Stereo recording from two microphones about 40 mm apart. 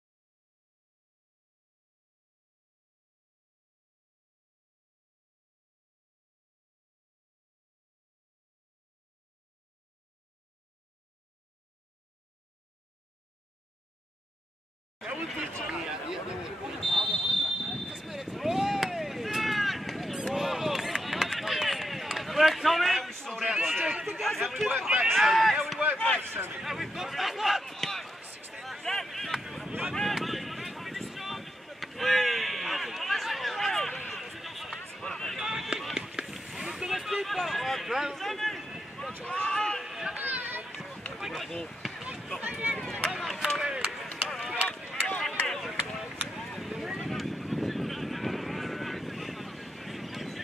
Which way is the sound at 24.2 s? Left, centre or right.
Centre.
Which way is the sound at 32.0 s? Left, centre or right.
Centre.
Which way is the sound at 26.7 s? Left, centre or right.
Centre.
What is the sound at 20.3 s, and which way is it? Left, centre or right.
Chop, centre.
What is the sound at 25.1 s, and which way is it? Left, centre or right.
Run, centre.